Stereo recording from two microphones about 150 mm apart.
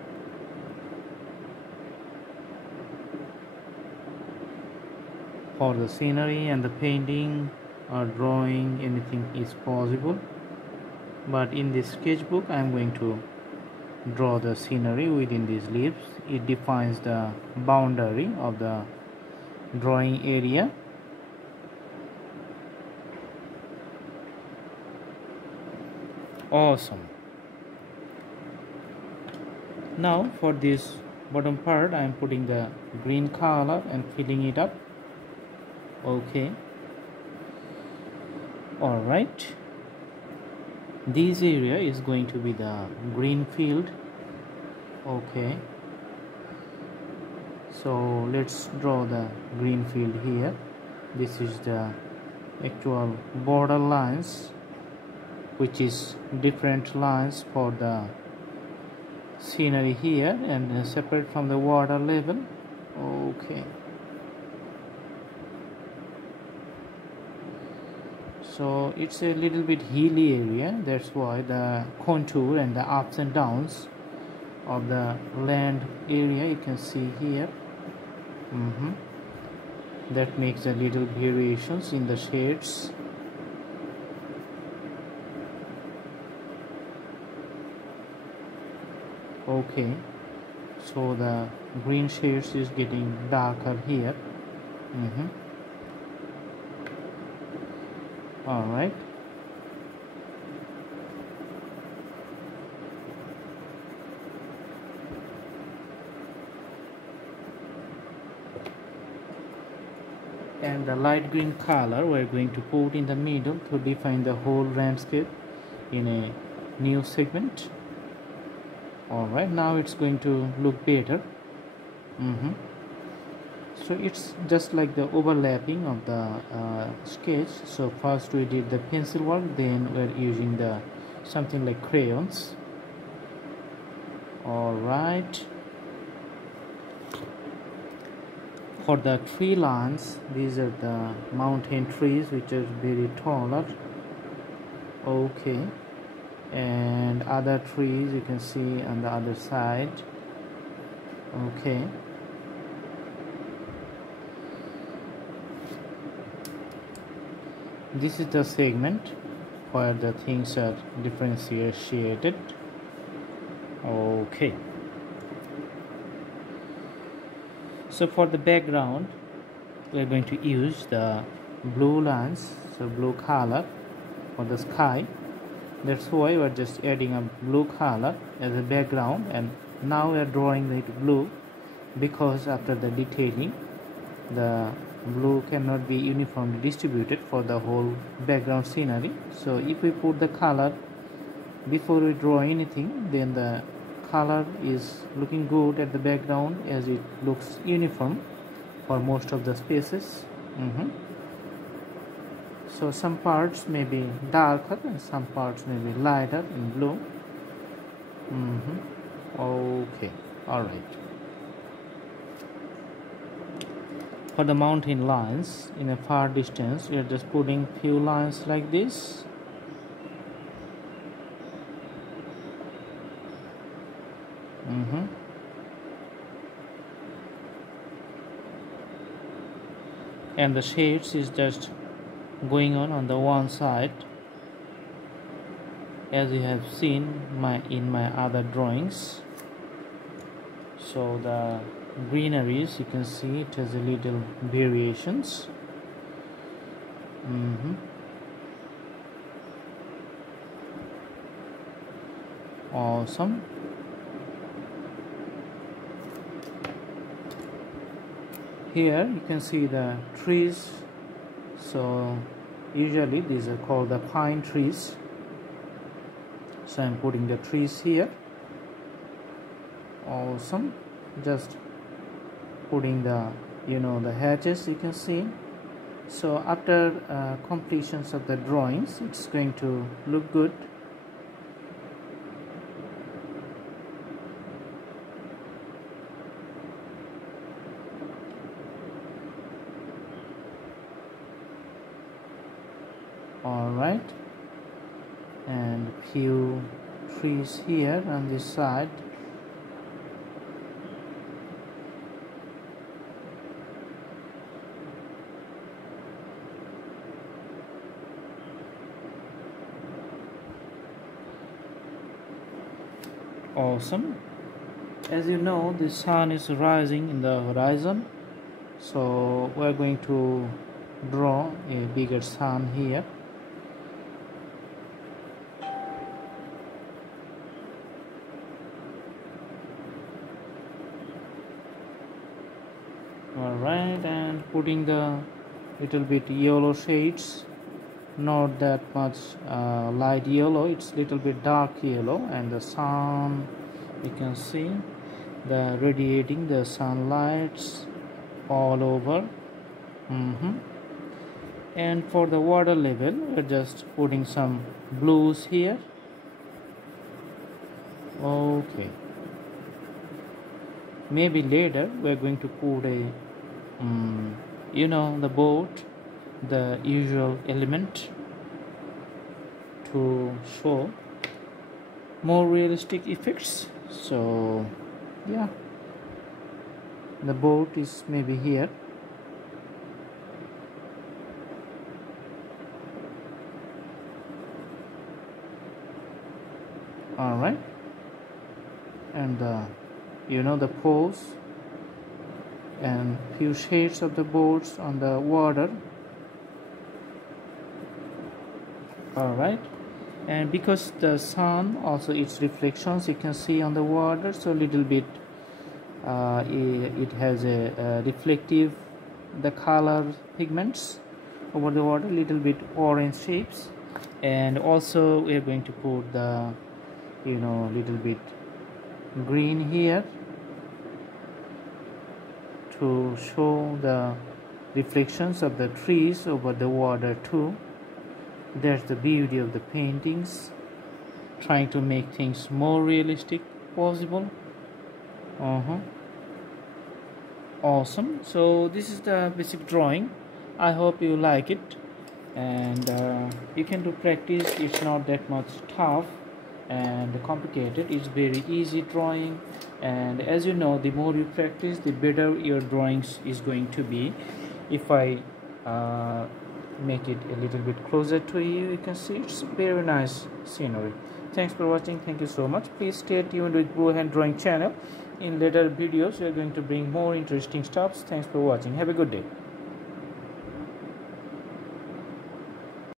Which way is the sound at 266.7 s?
20° left (ahead or behind).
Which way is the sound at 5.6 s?
25° left (ahead or behind).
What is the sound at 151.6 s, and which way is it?
Speech, 20° left (ahead or behind).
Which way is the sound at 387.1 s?
20° left (ahead or behind).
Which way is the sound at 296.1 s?
25° left (ahead or behind).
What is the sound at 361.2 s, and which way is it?
Speech, 30° left (ahead or behind).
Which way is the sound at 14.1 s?
5° left (ahead or behind).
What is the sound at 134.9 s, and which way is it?
Speech, 30° left (ahead or behind).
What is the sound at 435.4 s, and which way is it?
Speech, 15° left (ahead or behind).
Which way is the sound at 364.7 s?
40° left (ahead or behind).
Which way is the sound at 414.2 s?
50° left (ahead or behind).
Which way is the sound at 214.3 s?
50° left (ahead or behind).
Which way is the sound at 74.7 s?
25° left (ahead or behind).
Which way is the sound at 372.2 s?
30° left (ahead or behind).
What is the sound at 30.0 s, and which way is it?
Speech, 45° left (ahead or behind).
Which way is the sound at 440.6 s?
35° left (ahead or behind).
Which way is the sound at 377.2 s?
20° left (ahead or behind).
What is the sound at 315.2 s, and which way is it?
Speech, 20° left (ahead or behind).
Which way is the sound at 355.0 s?
30° left (ahead or behind).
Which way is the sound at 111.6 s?
50° left (ahead or behind).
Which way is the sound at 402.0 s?
25° left (ahead or behind).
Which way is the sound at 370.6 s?
30° left (ahead or behind).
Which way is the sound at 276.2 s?
20° left (ahead or behind).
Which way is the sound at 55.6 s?
30° left (ahead or behind).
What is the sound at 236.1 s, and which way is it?
A man's voice, 35° left (ahead or behind).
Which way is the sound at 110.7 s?
25° left (ahead or behind).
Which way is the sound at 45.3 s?
25° left (ahead or behind).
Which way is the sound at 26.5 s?
70° left (ahead or behind).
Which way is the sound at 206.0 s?
25° left (ahead or behind).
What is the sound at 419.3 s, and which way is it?
Speech, 25° left (ahead or behind).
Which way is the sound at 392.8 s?
25° left (ahead or behind).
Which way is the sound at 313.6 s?
45° left (ahead or behind).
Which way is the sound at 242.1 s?
45° left (ahead or behind).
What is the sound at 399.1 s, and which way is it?
Speech, 35° left (ahead or behind).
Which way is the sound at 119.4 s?
30° left (ahead or behind).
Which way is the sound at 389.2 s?
20° left (ahead or behind).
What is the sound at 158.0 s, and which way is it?
Speech, 25° left (ahead or behind).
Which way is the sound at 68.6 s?
25° left (ahead or behind).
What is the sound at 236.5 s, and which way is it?
Speech, 35° left (ahead or behind).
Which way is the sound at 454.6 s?
30° left (ahead or behind).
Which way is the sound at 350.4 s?
35° left (ahead or behind).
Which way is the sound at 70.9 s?
25° left (ahead or behind).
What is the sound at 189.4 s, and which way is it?
Speech, 20° left (ahead or behind).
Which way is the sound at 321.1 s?
25° left (ahead or behind).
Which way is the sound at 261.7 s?
20° left (ahead or behind).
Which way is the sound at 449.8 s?
30° left (ahead or behind).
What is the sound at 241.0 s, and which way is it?
Speech, 35° left (ahead or behind).